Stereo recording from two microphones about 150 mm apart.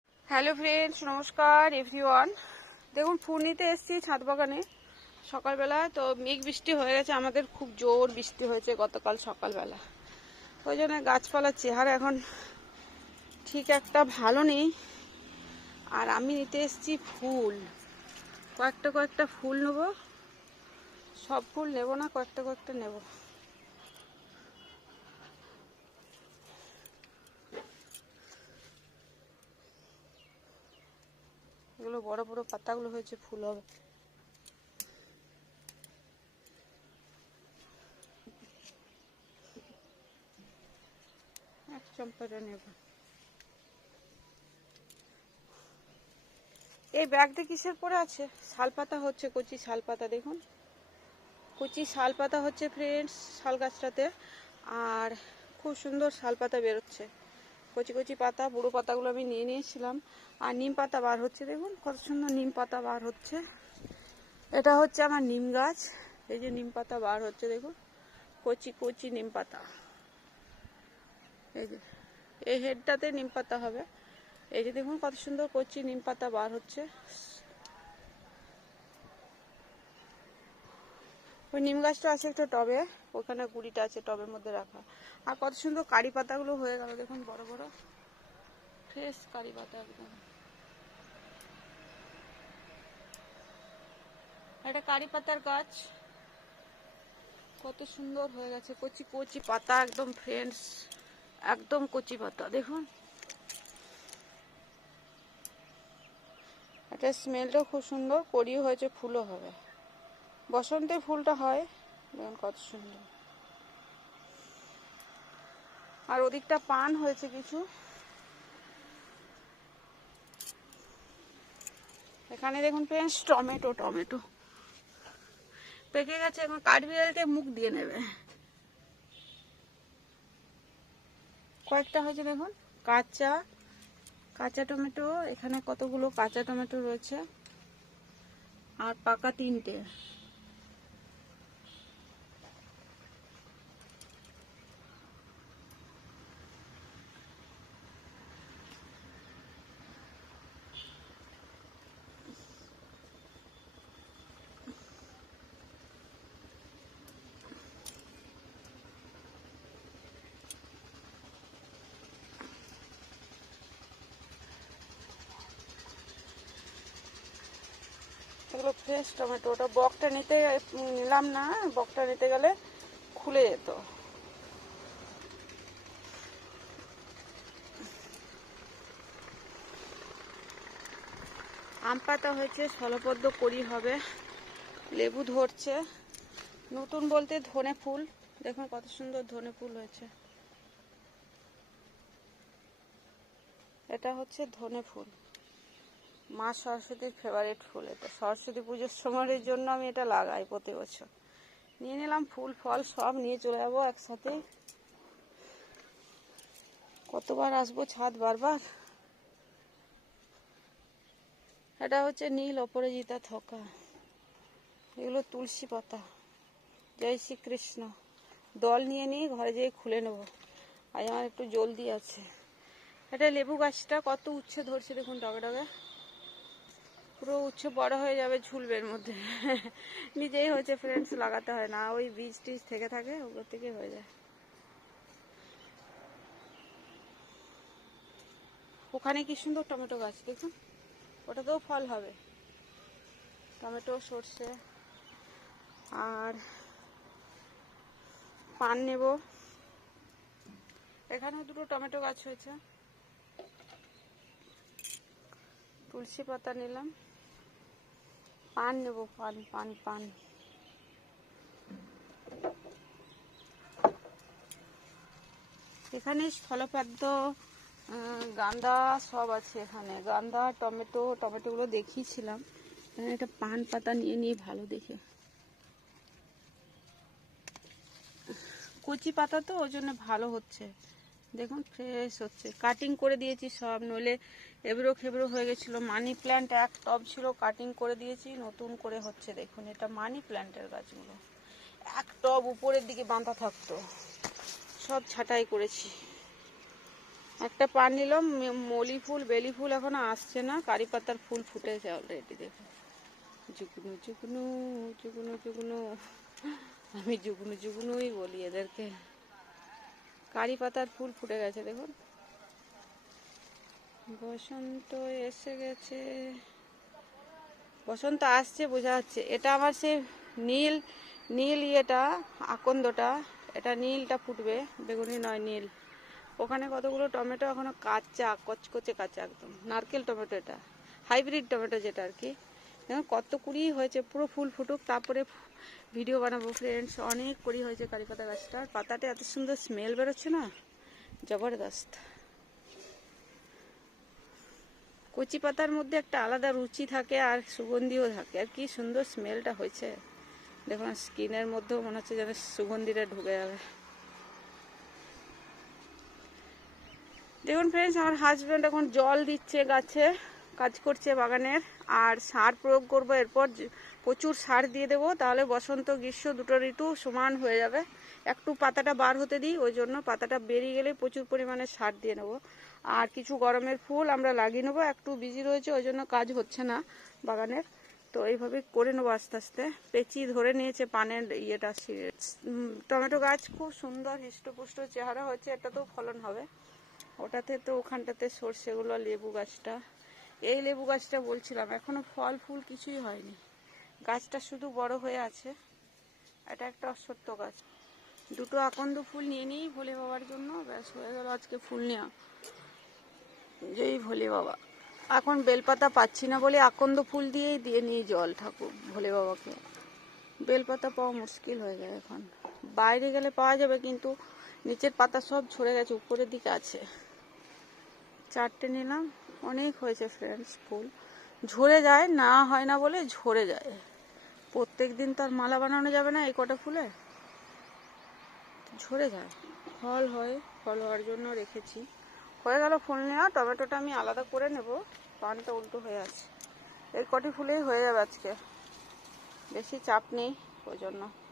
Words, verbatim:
Hello friends, নমস্কার everyone. দেখুন ফুল নিতে এসেছি ছাদ বাগানে সকালবেলা। তো মেঘ বৃষ্টি হয়ে গেছে, আমাদের খুব জোর বৃষ্টি হয়েছে গতকাল সকালবেলা। ওই জন্য গাছপালার চেহারা এখন ঠিক একটা ভালো নেই। আর আমি নিতে এসেছি ফুল, কয়েকটা কয়েকটা ফুল নেব। সব ফুল নেব না, কয়েকটা কয়েকটা নেব। এগুলো বড় বড় পাতাগুলো হয়েছে, ফুল হবে। এক চম্পাটা নেব। এই ব্যাগটা কিসের পরে আছে? শালপাতা হচ্ছে, কচি শালপাতা। দেখুন কচি শালপাতা হচ্ছে ফ্রেন্ডস শাল গাছটাতে। আর খুব সুন্দর শালপাতা বেরোচ্ছে, কচি কচি পাতা। বুড়ো পাতাগুলো আমি নিয়ে নিয়েছিলাম। আর নিম পাতা বার হচ্ছে, দেখুন কত সুন্দর নিম পাতা বার হচ্ছে। এটা হচ্ছে আমার নিম গাছ, এই যে নিম পাতা বার হচ্ছে, দেখুন কচি কচি নিম পাতা। এই যে এই হেডটাতে নিম পাতা হবে। এই যে দেখুন কত সুন্দর কচি নিম পাতা বার হচ্ছে। ওই নিম গাছটা আছে একটা টবে, ওখানে গুড়িটা আছে টবের মধ্যে রাখা। আর কত সুন্দর কারি পাতাগুলো হয়ে গেল, দেখুন বড় বড় ফ্রেশ কারি পাতা একদম। এটা কারি পাতার গাছ, কত সুন্দর হয়ে গেছে। কচি কচি পাতা একদম ফ্রেন্ডস, একদম কচি পাতা। দেখুন এটা স্মেলটাও খুব সুন্দর, কড়িও হয়েছে, ফুলও হবে। বসন্তে ফুলটা হয়, দেখুন কত সুন্দর। আর ওদিকটা পান হয়েছে কিছু। এখানে দেখুন ফ্রেন্ডস টমেটো, টমেটো পেকে গেছে, এখন কাঠবিড়ালিতে মুখ দিয়ে নেবে। কয়েকটা হয়েছে দেখুন কাঁচা কাঁচা টমেটো। এখানে কতগুলো কাঁচা টমেটো রয়েছে, আর পাকা তিনটে। এগুলো ফ্রেশ টমেটো। ওটা বকটা নিতে নিলাম না, বকটা নিতে গেলে খুলে যেত। আম পাতা হয়েছে, স্থলপদ্ম কড়ি হবে। লেবু ধরছে, নতুন বলতে ধনে ফুল। দেখুন কত সুন্দর ধনে ফুল হয়েছে। এটা হচ্ছে ধনে ফুল, মা সরস্বতীর ফেভারিট ফুল। এটা সরস্বতী পুজোর সময়ের জন্য আমি এটা লাগাই প্রতি বছর। নিয়ে নিলাম ফুল ফল সব নিয়ে চলে যাবো একসাথে। কতবার আসবো ছাদ বারবার। এটা হচ্ছে নীল অপরাজিতা থোকা। এগুলো তুলসী পাতা। জয় শ্রীকৃষ্ণ। দল নিয়ে নিয়ে ঘরে যেয়ে খুলে নেব, আজ আমার একটু জলদি আছে। এটা লেবু গাছটা কত উচ্ছে ধরছে, দেখুন ডগে ডগে পুরো উচ্ছে বড় হয়ে যাবে, ঝুলবে এর মধ্যে। নিজেই হয়েছে ফ্রেন্ডস, লাগাতে হয় না, ওই বীজ টিজ থেকে থাকে, ওগুলো থেকে হয়ে যায়। ওখানে কি সুন্দর টমেটো গাছ দেখুন, ওটাতেও ফল হবে, টমেটো, সর্ষে। আর পান নেব, এখানে দুটো টমেটো গাছ হয়েছে। তুলসী পাতা নিলাম, পান নেব, পান পান পান এখানে স্থলপদ্ম, গাঁদা সব আছে। এখানে গাঁদা, টমেটো, টমেটোগুলো দেখিয়েছিলাম। এখানে একটা পান পাতা নিয়ে নিয়ে ভালো দেখে, কচি পাতা তো ওই জন্য ভালো হচ্ছে, দেখুন ফ্রেশ হচ্ছে। কাটিং করে দিয়েছি সব, নইলে এবড়ো খেবড়ো হয়ে গেছিলো। মানি প্ল্যান্ট এক টব ছিল, কাটিং করে দিয়েছি, নতুন করে হচ্ছে। দেখুন এটা মানি প্ল্যান্টের গাছগুলো, এক টব উপরের দিকে বাঁধা থাকতো, সব ছাঁটাই করেছি। একটা পান নিলাম, মলি ফুল, বেলি ফুল এখনো আসছে না, কারি পাতার ফুল ফুটেছে অলরেডি। দেখুন জুগনু জুগনু জুগনু জুগনু, আমি জুগনু জুগনুই বলি এদেরকে। কারি পাতার ফুল ফুটে গেছে দেখুন, বসন্ত এসে গেছে, বসন্ত আসছে বোঝা যাচ্ছে। এটা আমার সে নীল নীল ইয়েটা, আকন্দটা, এটা নীলটা ফুটবে, বেগুনি নয় নীল। ওখানে কতগুলো টমেটো এখনো কাঁচা, কচকচে কাঁচা একদম, নারকেল টমেটো, এটা হাইব্রিড টমেটো যেটা আর কি। কত কুড়ি হয়েছে, পুরো ফুল ফুটুক তারপরে ভিডিও বানাবো ফ্রেন্ডস। অনেক কুড়ি হয়েছে কারি পাতা গাছটার, পাতাটা এত সুন্দর স্মেল বেরোচ্ছে না, জবরদস্ত। কচি পাতার মধ্যে একটা আলাদা রুচি থাকে আর সুগন্ধিও থাকে, আর কি সুন্দর স্মেলটা হয়েছে দেখুন। স্কিনের মধ্যেও মনে হচ্ছে যেন সুগন্ধিটা ঢুকে যাবে। দেখুন ফ্রেন্ডস, আমার হাজব্যান্ড এখন জল দিচ্ছে গাছে, কাজ করছে বাগানের, আর সার প্রয়োগ করব। এরপর প্রচুর সার দিয়ে দেবো, তাহলে বসন্ত গ্রীষ্ম দুটো ঋতু সমান হয়ে যাবে। একটু পাতাটা বার হতে দিই, ওই জন্য পাতাটা বেরিয়ে গেলে প্রচুর পরিমাণে সার দিয়ে নেবো। আর কিছু গরমের ফুল আমরা লাগিয়ে নেবো, একটু বিজি রয়েছে ওই জন্য কাজ হচ্ছে না বাগানের, তো এইভাবে করে নেবো আস্তে আস্তে। পেঁচি ধরে নিয়েছে পানের ইয়েটা। টমেটো গাছ খুব সুন্দর হৃষ্টপুষ্ট চেহারা হচ্ছে, এটাতেও ফলন হবে। ওটাতে তো ওখানটাতে সর্ষেগুলো, লেবু গাছটা, এই লেবু গাছটা বলছিলাম এখনো ফল ফুল কিছুই হয়নি, গাছটা শুধু বড় হয়ে আছে। এটা একটা অশ্বত্থ গাছ। দুটো আকন্দ ফুল নিয়ে নিই ভোলে বাবার জন্য, ব্যাস হয়ে গেল আজকে ফুল নেওয়া। জয় ভোলে বাবা। এখন বেলপাতা পাচ্ছি না বলে আকন্দ ফুল দিয়েই দিয়ে নিই জল ঠাকুর ভোলে বাবাকে। বেলপাতা পাওয়া মুশকিল হয়ে যায় এখন, বাইরে গেলে পাওয়া যাবে, কিন্তু নিচের পাতা সব ঝরে গেছে, উপরের দিকে আছে। চারটে নিলাম, অনেক হয়েছে ফ্রেন্ডস ফুল। ঝরে যায় না, হয় না বলে ঝরে যায়। প্রত্যেক দিন তো আর মালা বানানো যাবে না এই কটা ফুলে, ঝরে যায়। ফল হয়, ফল হওয়ার জন্য রেখেছি। হয়ে গেল ফুল নেওয়া। টমেটোটা আমি আলাদা করে নেব, পানটা উল্টো হয়ে আছে। এই কটি ফুলেই হয়ে যাবে আজকে, বেশি চাপ নেই ওই জন্য।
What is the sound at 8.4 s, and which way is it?
Speech, 15° left (ahead or behind).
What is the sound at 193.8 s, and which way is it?
Speech, 10° right (ahead or behind).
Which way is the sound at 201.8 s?
Centre (ahead or behind).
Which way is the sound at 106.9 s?
Centre (ahead or behind).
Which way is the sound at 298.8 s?
20° left (ahead or behind).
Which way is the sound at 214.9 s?
15° right (ahead or behind).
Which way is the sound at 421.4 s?
25° left (ahead or behind).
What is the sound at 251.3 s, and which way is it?
Speech, 35° left (ahead or behind).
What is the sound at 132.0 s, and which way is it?
Speech, 30° right (ahead or behind).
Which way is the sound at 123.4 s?
15° right (ahead or behind).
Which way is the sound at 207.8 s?
50° right (ahead or behind).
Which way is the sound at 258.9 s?
5° left (ahead or behind).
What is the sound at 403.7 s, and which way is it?
Speech, 20° left (ahead or behind).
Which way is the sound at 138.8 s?
5° right (ahead or behind).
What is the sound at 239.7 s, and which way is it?
Speech, 40° left (ahead or behind).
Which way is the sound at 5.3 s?
Centre (ahead or behind).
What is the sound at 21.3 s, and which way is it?
Speech, 5° right (ahead or behind).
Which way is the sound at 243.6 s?
30° left (ahead or behind).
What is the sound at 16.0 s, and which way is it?
Speech, centre (ahead or behind).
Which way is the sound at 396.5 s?
10° left (ahead or behind).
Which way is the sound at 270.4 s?
40° right (ahead or behind).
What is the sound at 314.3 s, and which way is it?
Speech, centre (ahead or behind).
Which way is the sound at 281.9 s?
Centre (ahead or behind).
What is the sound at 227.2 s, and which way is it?
Speech, 5° left (ahead or behind).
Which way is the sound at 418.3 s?
15° left (ahead or behind).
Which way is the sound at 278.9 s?
10° right (ahead or behind).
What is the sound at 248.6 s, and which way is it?
Speech, 10° left (ahead or behind).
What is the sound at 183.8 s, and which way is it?
Speech, centre (ahead or behind).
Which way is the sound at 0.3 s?
10° right (ahead or behind).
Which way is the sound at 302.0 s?
Centre (ahead or behind).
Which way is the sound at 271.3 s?
45° right (ahead or behind).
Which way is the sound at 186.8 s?
5° right (ahead or behind).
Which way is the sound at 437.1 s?
15° right (ahead or behind).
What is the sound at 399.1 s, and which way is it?
Speech, 40° left (ahead or behind).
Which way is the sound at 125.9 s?
5° left (ahead or behind).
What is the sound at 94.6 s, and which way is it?
A woman's voice, 35° left (ahead or behind).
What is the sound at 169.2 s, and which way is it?
Speech, 15° right (ahead or behind).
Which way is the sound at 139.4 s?
15° right (ahead or behind).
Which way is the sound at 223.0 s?
5° left (ahead or behind).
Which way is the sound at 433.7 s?
Centre (ahead or behind).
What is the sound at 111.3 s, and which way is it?
Speech, centre (ahead or behind).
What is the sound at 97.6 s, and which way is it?
Speech, 30° left (ahead or behind).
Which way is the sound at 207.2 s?
30° right (ahead or behind).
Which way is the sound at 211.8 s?
Centre (ahead or behind).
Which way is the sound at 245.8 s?
25° left (ahead or behind).